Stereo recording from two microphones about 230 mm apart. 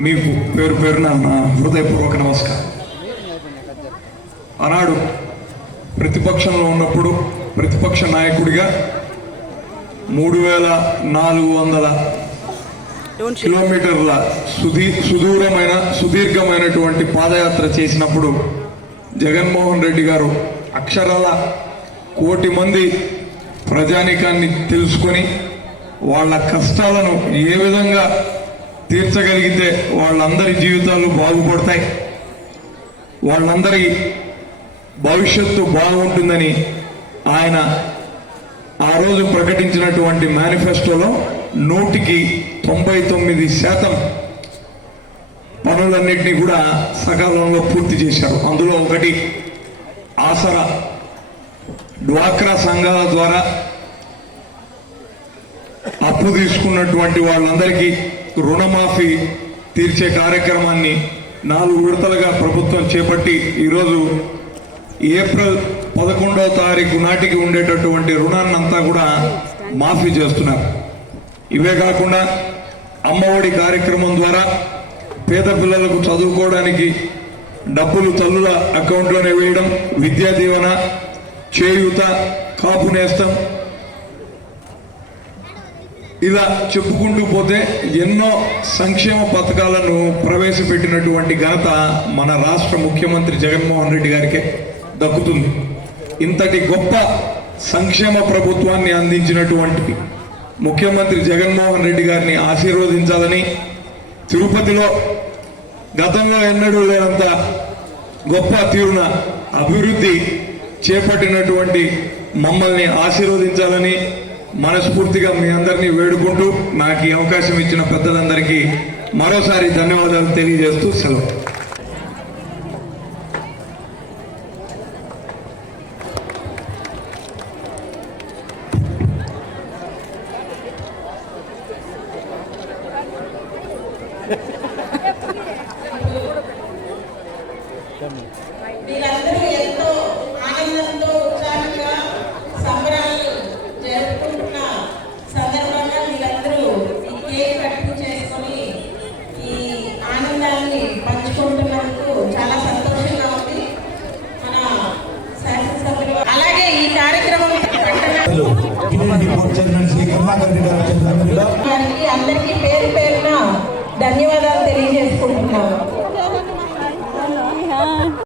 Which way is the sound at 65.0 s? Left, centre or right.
Right.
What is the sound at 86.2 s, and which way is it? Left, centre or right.
A man's voice, right.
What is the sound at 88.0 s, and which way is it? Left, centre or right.
A man's voice, right.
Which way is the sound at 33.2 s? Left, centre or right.
Right.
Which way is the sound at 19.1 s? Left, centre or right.
Right.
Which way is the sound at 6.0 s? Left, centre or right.
Right.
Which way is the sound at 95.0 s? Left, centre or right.
Right.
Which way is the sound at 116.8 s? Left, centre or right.
Right.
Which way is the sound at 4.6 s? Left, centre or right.
Right.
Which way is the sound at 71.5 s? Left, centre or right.
Right.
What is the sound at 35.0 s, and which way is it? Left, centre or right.
A man's voice, right.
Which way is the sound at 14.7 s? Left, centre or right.
Right.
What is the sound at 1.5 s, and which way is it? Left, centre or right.
A man's voice, right.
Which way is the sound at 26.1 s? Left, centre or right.
Right.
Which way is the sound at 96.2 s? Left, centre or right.
Right.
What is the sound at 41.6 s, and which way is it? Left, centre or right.
A man's voice, right.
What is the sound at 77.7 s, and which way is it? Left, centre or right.
A man's voice, right.